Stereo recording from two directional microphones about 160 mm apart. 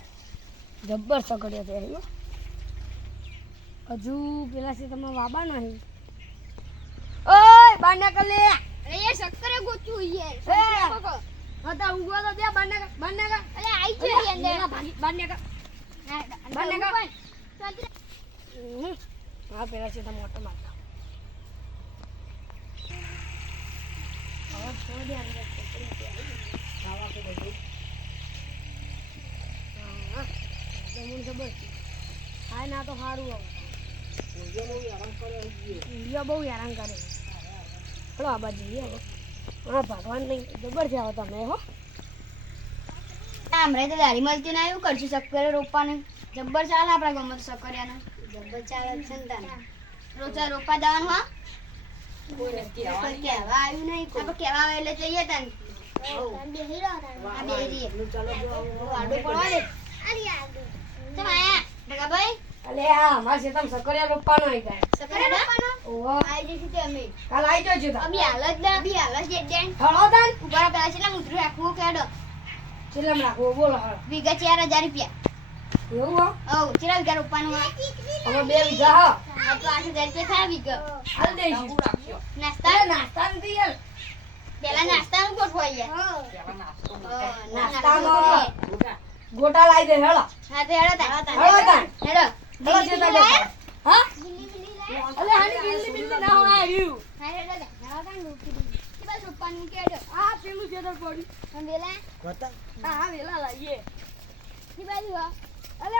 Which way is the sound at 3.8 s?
25° left (ahead or behind).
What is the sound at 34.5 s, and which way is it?
Speech, 70° right (ahead or behind).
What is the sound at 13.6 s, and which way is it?
A child's voice, 10° right (ahead or behind).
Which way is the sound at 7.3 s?
Centre (ahead or behind).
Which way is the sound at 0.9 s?
35° right (ahead or behind).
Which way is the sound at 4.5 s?
45° left (ahead or behind).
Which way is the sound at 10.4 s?
20° left (ahead or behind).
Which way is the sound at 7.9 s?
30° left (ahead or behind).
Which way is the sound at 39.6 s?
10° right (ahead or behind).